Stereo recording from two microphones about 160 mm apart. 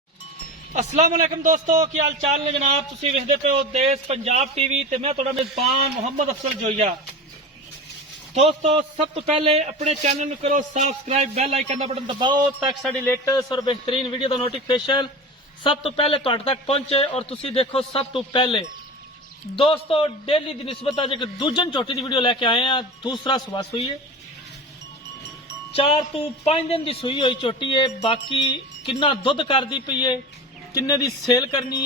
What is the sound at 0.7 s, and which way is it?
A man's voice, 50° right (ahead or behind).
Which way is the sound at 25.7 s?
35° left (ahead or behind).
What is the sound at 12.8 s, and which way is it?
A man's voice, 10° left (ahead or behind).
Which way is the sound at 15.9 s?
35° left (ahead or behind).